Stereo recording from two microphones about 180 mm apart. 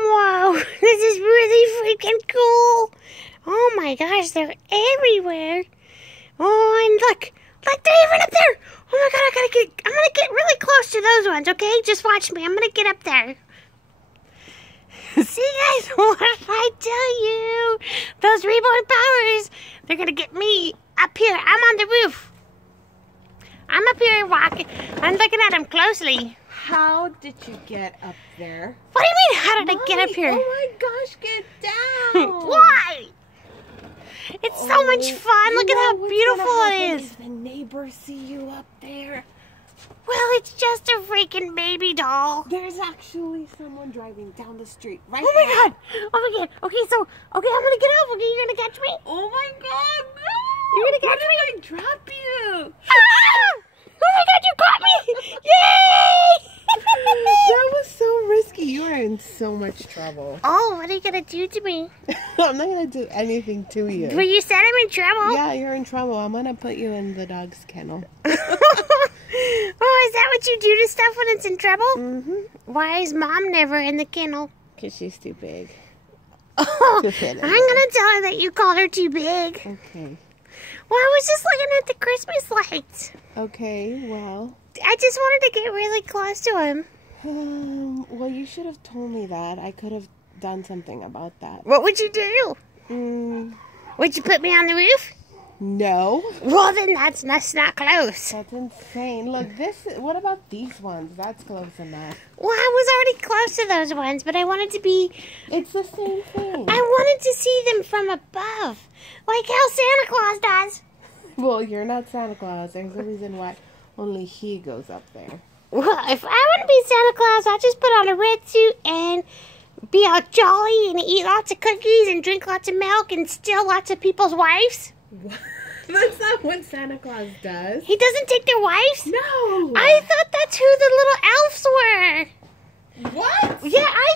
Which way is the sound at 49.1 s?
50° left (ahead or behind).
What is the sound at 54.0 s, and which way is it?
Speech, 10° right (ahead or behind).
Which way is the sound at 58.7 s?
45° left (ahead or behind).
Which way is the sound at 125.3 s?
60° left (ahead or behind).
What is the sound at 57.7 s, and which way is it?
A woman's voice, 35° left (ahead or behind).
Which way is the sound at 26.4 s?
55° left (ahead or behind).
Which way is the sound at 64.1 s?
10° right (ahead or behind).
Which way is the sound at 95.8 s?
40° left (ahead or behind).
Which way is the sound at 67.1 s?
45° left (ahead or behind).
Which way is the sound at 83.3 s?
50° left (ahead or behind).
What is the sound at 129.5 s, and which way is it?
A woman's voice, 5° right (ahead or behind).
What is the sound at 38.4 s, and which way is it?
Speech, 45° left (ahead or behind).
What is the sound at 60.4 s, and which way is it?
Speech, 15° right (ahead or behind).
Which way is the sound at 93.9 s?
15° right (ahead or behind).